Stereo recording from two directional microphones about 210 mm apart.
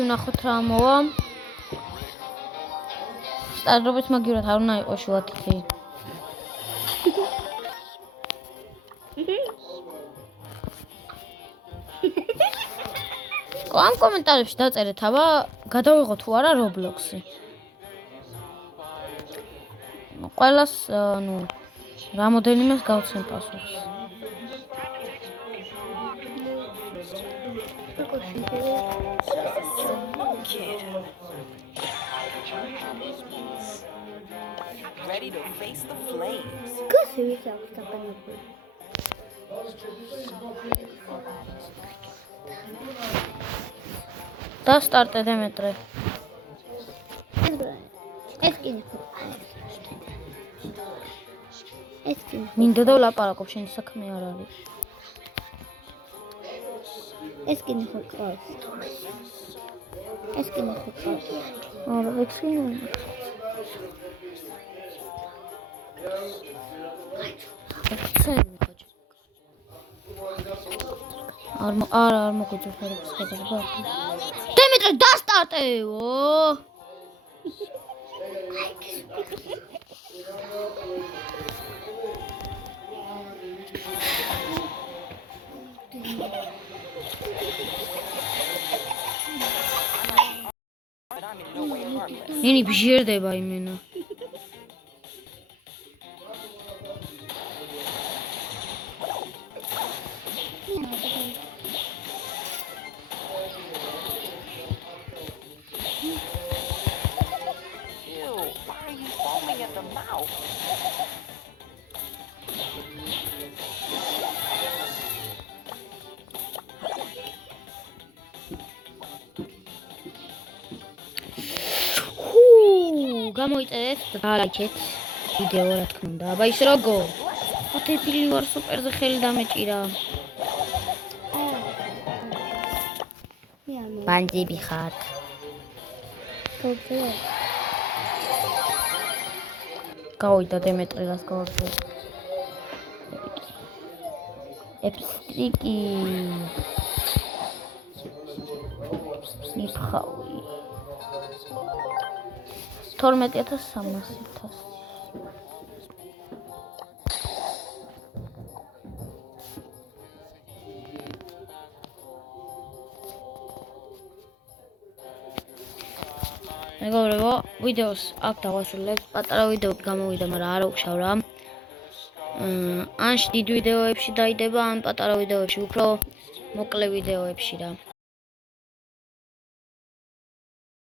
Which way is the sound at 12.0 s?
40° right (ahead or behind).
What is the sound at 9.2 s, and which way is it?
Dog, 45° right (ahead or behind).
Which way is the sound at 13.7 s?
5° right (ahead or behind).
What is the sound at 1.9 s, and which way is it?
Music, 50° left (ahead or behind).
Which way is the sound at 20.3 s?
Centre (ahead or behind).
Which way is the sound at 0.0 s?
Centre (ahead or behind).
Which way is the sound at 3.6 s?
Centre (ahead or behind).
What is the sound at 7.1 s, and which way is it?
Music, 50° left (ahead or behind).